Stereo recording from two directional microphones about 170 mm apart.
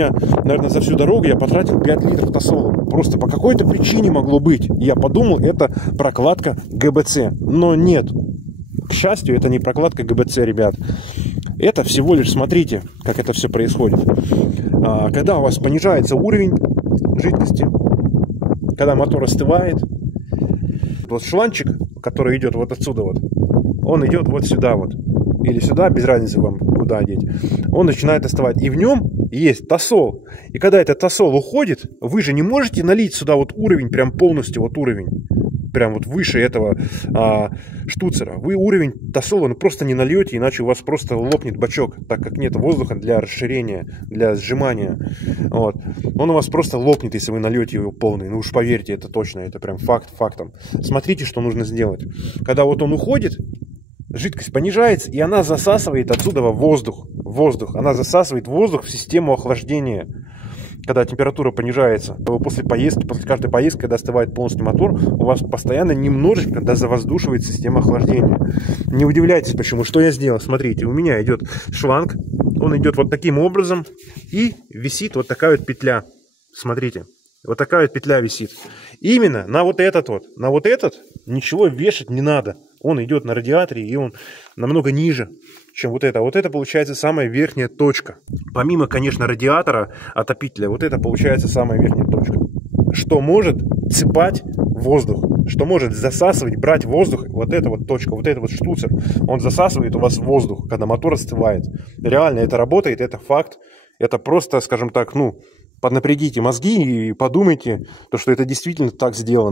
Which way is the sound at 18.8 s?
30° left (ahead or behind).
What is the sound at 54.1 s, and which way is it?
Speech, 10° left (ahead or behind).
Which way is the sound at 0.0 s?
40° left (ahead or behind).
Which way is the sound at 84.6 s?
Centre (ahead or behind).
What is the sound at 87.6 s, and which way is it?
Speech, 15° left (ahead or behind).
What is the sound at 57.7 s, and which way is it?
Speech, 20° left (ahead or behind).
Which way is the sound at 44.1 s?
15° left (ahead or behind).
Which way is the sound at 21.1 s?
25° left (ahead or behind).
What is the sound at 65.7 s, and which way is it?
Speech, 10° left (ahead or behind).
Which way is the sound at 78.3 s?
30° left (ahead or behind).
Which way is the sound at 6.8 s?
25° left (ahead or behind).